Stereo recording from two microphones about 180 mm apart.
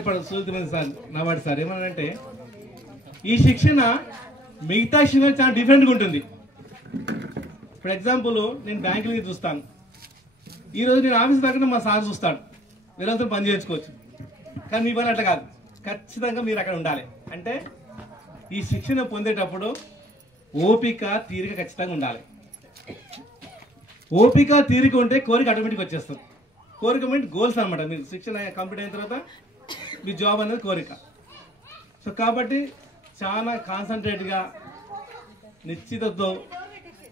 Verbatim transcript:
Sir నా వాటి sir ఏమనంటే ఈ శిక్షణ మిగతా శిక్షణ చాలా డిఫరెంట్గా ఉంటుంది. ఫర్ ఎగ్జాంపుల్ నేను బ్యాంకులకి చూస్తాను, ఈరోజు నేను ఆఫీస్ దగ్గర మా సార్ చూస్తాడు, వీళ్ళంతా పని చేయించుకోవచ్చు. కానీ మీ పని అట్లా కాదు, ఖచ్చితంగా మీరు అక్కడ ఉండాలి. అంటే ఈ శిక్షణ పొందేటప్పుడు ఓపిక తీరిక ఖచ్చితంగా ఉండాలి. ఓపిక తీరిక ఉంటే కోరిక ఆటోమేటిక్ వచ్చేస్తుంది. కోరిక మీన్ గోల్స్ అనమాట. మీరు శిక్షణ కంప్లీట్ అయిన తర్వాత మీ జాబ్ అనేది కోరిక. సో కాబట్టి చాలా కాన్సన్ట్రేట్గా నిశ్చితతో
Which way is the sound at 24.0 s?
40° left (ahead or behind).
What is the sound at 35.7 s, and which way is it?
A man's voice, 40° left (ahead or behind).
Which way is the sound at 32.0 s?
40° left (ahead or behind).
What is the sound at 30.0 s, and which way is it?
Speech, 45° left (ahead or behind).